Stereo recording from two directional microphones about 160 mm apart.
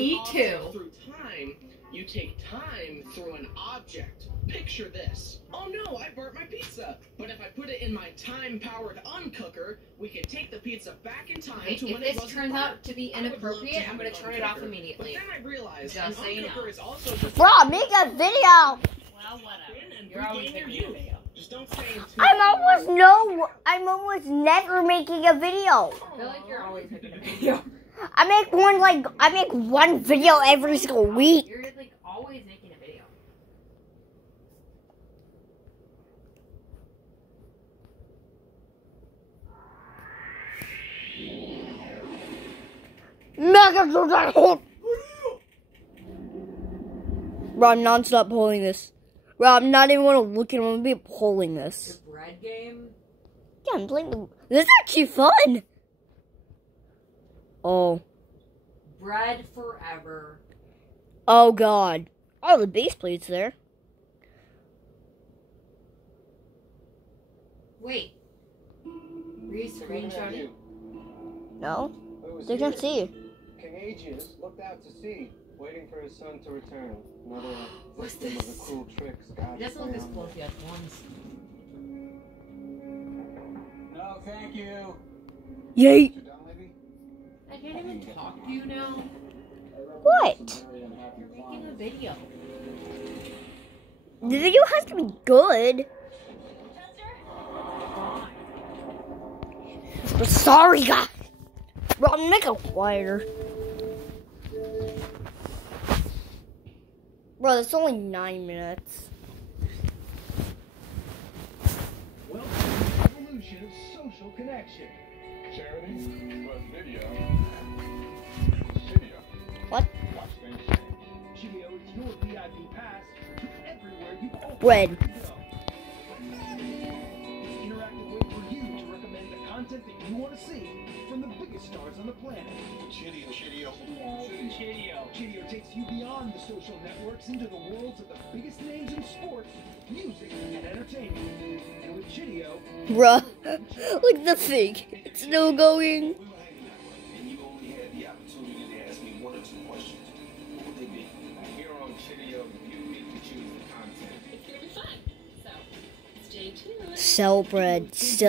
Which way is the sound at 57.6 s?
15° right (ahead or behind).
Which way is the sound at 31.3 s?
15° right (ahead or behind).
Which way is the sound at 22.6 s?
10° left (ahead or behind).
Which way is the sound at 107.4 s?
30° right (ahead or behind).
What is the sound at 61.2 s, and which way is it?
Speech, 10° right (ahead or behind).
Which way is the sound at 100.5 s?
20° left (ahead or behind).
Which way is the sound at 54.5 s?
15° right (ahead or behind).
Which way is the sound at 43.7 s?
15° left (ahead or behind).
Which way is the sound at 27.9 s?
10° left (ahead or behind).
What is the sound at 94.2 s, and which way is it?
A woman's voice, 15° right (ahead or behind).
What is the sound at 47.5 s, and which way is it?
Speech, 10° right (ahead or behind).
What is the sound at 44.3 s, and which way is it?
A woman's voice, centre (ahead or behind).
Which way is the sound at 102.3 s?
25° left (ahead or behind).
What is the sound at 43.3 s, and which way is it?
Speech, 5° right (ahead or behind).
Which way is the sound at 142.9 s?
15° right (ahead or behind).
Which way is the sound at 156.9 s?
10° right (ahead or behind).